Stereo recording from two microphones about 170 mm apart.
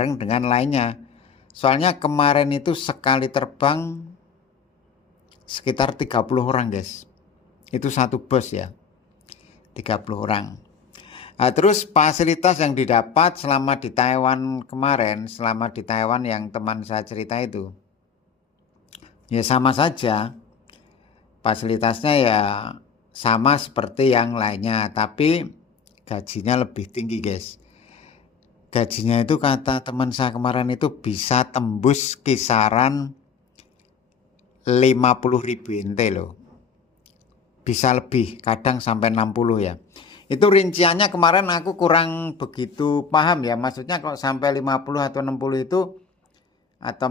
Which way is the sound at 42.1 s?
10° left (ahead or behind).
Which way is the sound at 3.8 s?
15° left (ahead or behind).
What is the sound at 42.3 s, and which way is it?
A man's voice, 25° left (ahead or behind).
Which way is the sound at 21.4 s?
35° left (ahead or behind).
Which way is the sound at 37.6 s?
45° left (ahead or behind).